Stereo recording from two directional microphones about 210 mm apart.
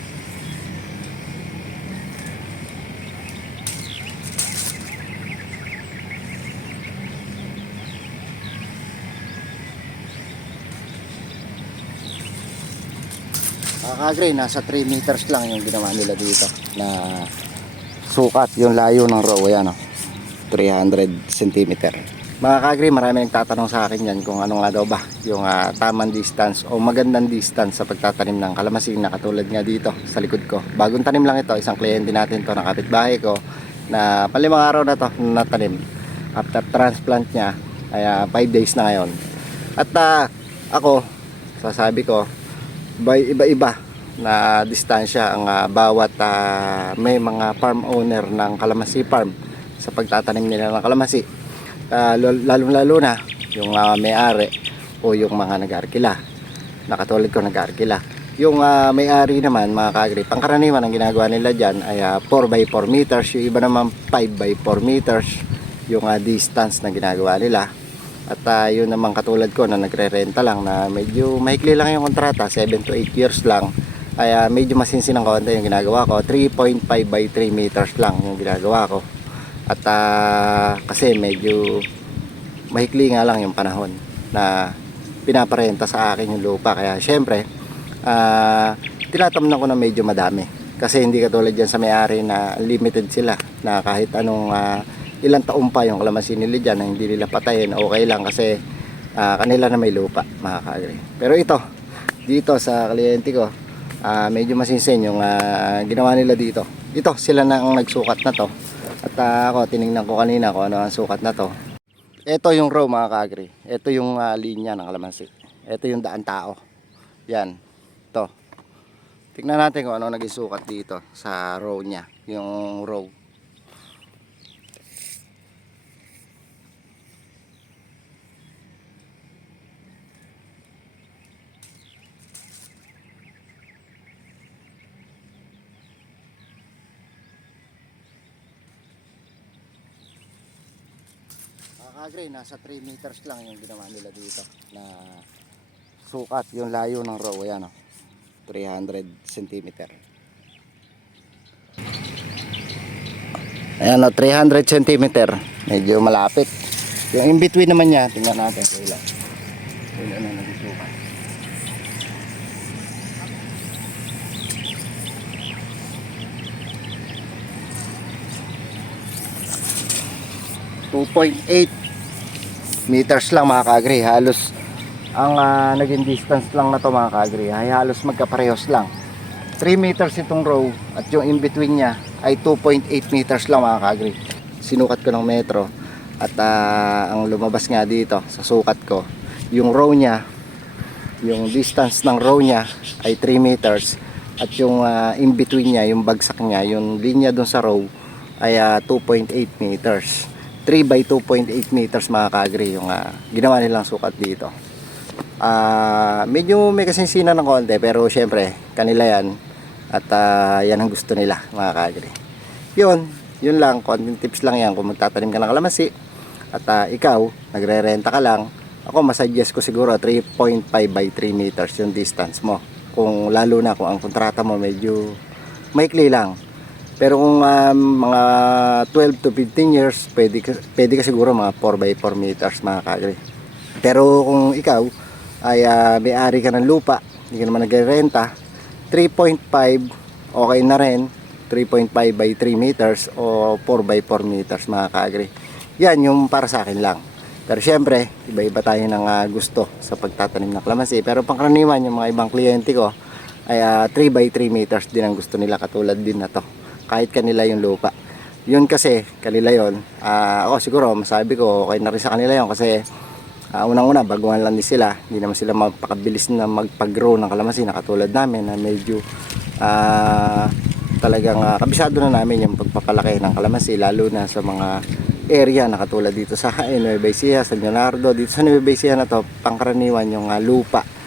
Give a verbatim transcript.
Kaka-grain, nasa three meters lang yung ginawa nila dito na sukat. Yung layo ng row, ayan o, three hundred centimeter. Mga ka-grain, marami nagtatanong sa akin yan kung ano nga daw ba yung uh, tamang distance o magandang distance sa pagtatanim ng kalamansi na katulad nga dito sa likod ko. Bagong tanim lang ito, isang kliyente natin to ng kapitbahay ko na palimang araw na to natanim. After transplant niya ay uh, five days na ngayon. At uh, ako, sasabi ko, iba-iba na distansya ang uh, bawat uh, may mga farm owner ng kalamansi farm sa pagtatanim nila ng kalamansi, uh, lalo-lalo na yung uh, may-ari o yung mga nag-arkila na katulad ko nag-arkila. Yung uh, may-ari naman mga ka-agri, pangkaraniwan ang ginagawa nila dyan ay uh, four by four meters, yung iba naman five by four meters yung uh, distance na ginagawa nila. At uh, yun naman katulad ko na nagre-renta lang na medyo mahikli lang yung kontrata, seven to eight years lang, ay uh, medyo masinsin ng konti yung ginagawa ko. Three point five by three meters lang yung ginagawa ko. At uh, kasi medyo mahikli nga lang yung panahon na pinaparenta sa akin yung lupa. Kaya syempre uh, tinatamnan ko na medyo madami, kasi hindi katulad dyan sa may-ari na limited sila na kahit anong uh, ilang taon pa yung kalamansi nila dyan na hindi nila patayin, okay lang kasi uh, kanila na may lupa mga ka-agri. Pero ito dito sa kliyente ko, uh, medyo masinsin yung uh, ginawa nila dito. Ito sila na ang nagsukat na to. At uh, ako tinignan ko kanina kung ano ang sukat na to. Ito yung row mga ka-agri. Ito yung uh, linya ng kalamansi. Ito yung daan tao. Yan. Ito. Tignan natin kung ano naging sukat dito sa row niya. Yung row. Agri, nasa three meters lang yung ginawa nila dito na sukat. Yung layo ng row, ayan o, three hundred centimeter. Ayan o, three hundred centimeter. Medyo malapit. Yung in between naman niya, tingnan natin kung ilan. Kung ano nagsukat. two point eight meters lang mga ka-agri. Halos ang uh, naging distance lang na to mga ka-agri ay halos magkaparehos lang. Three meters itong row at yung in between niya ay two point eight meters lang mga ka-agri. Sinukat ko ng metro at uh, ang lumabas nga dito sa sukat ko, yung row niya, yung distance ng row niya ay three meters at yung uh, in between niya, yung bagsak niya, yung linya dun sa row ay uh, two point eight meters. three by two point eight meters mga ka-agri yung uh, ginawa nilang sukat dito. Uh, medyo may kasinsinan ng konti pero syempre kanila yan at uh, yan ang gusto nila mga ka-agri. Yun, yun lang, konting tips lang yan kung magtatanim ka ng kalamansi at uh, ikaw nagre-renta ka lang. Ako masuggest ko siguro three point five by three meters yung distance mo, kung lalo na kung ang kontrata mo medyo maikli lang. Pero kung um, mga twelve to fifteen years, pwede ka, pwede ka siguro mga four by four meters mga ka-agri. Pero kung ikaw ay uh, may-ari ka ng lupa, hindi ka naman nagre-renta, three point five okay na rin, three point five by three meters o four by four meters mga ka-agri. Yan yung para sa akin lang. Pero syempre, iba-iba tayo ng uh, gusto sa pagtatanim ng kalamansi. Pero pangkaraniwan yung mga ibang kliyente ko ay uh, three by three meters din ang gusto nila, katulad din na to. Kahit kanila yung lupa. Yun kasi, kanila yun. Uh, ako siguro, masabi ko, okay na rin sa kanila yun. Kasi, uh, unang-una, baguhan lang din sila. Hindi naman sila magpakabilis na magpag-grow ng kalamansi na katulad namin na medyo uh, talagang uh, kabisado na namin yung pagpapalaki ng kalamansi. Lalo na sa mga area na katulad dito sa Nueva Ecija, San Leonardo. Dito sa Nueva Ecija na to, pangkaraniwan yung uh, lupa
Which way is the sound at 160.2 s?
40° left (ahead or behind).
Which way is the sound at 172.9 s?
Centre (ahead or behind).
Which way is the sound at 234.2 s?
15° left (ahead or behind).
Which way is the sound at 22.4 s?
10° left (ahead or behind).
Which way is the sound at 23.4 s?
10° left (ahead or behind).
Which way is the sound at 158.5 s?
15° right (ahead or behind).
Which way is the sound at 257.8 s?
10° left (ahead or behind).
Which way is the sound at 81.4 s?
5° left (ahead or behind).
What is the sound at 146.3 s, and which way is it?
Speech, 15° right (ahead or behind).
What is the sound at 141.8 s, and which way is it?
Speech, 20° right (ahead or behind).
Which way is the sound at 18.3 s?
20° right (ahead or behind).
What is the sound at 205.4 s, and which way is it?
Speech, 10° left (ahead or behind).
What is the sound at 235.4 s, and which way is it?
Speech, 10° left (ahead or behind).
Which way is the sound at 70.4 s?
10° left (ahead or behind).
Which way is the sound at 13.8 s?
20° right (ahead or behind).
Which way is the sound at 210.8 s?
10° left (ahead or behind).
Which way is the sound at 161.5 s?
30° left (ahead or behind).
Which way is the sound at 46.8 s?
10° left (ahead or behind).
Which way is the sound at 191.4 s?
5° left (ahead or behind).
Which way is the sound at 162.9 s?
35° left (ahead or behind).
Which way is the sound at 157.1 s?
35° right (ahead or behind).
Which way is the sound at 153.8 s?
5° right (ahead or behind).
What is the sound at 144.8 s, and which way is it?
Speech, 25° right (ahead or behind).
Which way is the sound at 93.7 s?
10° left (ahead or behind).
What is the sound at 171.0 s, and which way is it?
Speech, 10° right (ahead or behind).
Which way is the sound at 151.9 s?
30° left (ahead or behind).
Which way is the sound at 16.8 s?
25° right (ahead or behind).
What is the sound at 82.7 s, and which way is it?
Speech, 10° left (ahead or behind).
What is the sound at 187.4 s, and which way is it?
Speech, 5° left (ahead or behind).